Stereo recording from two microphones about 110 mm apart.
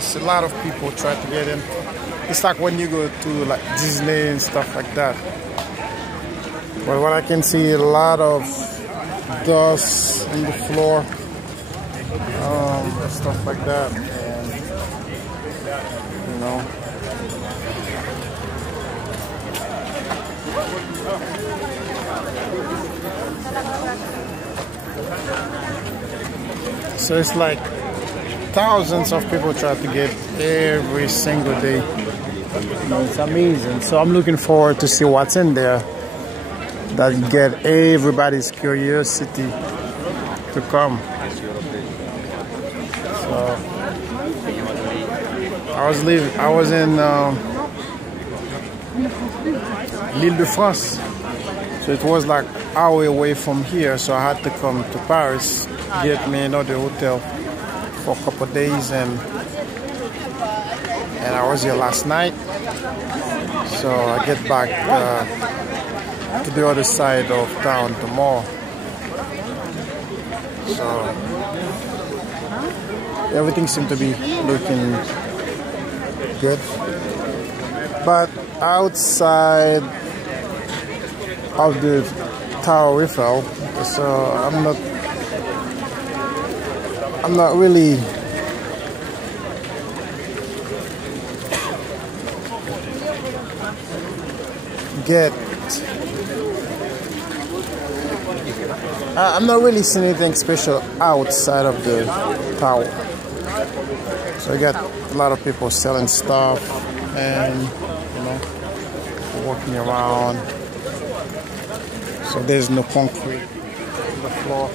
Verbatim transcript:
A lot of people try to get in. It's like when you go to like Disney and stuff like that. But what I can see, a lot of dust on the floor, um, stuff like that, and you know. So it's like thousands of people try to get every single day. You know, it's amazing. So I'm looking forward to see what's in there that get everybody's curiosity to come. So I was leaving. I was in um, L'Île-de-France, so it was like an hour away from here. So I had to come to Paris, get me another hotel for a couple of days, and and I was here last night. So I get back uh, to the other side of town tomorrow. So everything seems to be looking good. But outside of the Tower Eiffel, so I'm not I'm not really get I'm not really seeing anything special outside of the tower. So I got a lot of people selling stuff and, you know, walking around. So there's no concrete on the floor.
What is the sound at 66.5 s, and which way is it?
Speech, 15° left (ahead or behind).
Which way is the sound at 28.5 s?
5° left (ahead or behind).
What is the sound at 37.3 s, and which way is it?
A man's voice, 30° left (ahead or behind).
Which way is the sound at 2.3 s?
5° left (ahead or behind).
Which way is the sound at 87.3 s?
40° left (ahead or behind).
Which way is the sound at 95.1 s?
35° left (ahead or behind).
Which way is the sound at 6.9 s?
20° left (ahead or behind).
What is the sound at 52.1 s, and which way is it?
Speech, 10° left (ahead or behind).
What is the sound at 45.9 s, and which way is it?
Speech, 15° left (ahead or behind).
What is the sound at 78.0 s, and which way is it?
Speech, 30° left (ahead or behind).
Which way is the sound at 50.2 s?
15° left (ahead or behind).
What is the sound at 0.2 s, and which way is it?
A man's voice, 10° right (ahead or behind).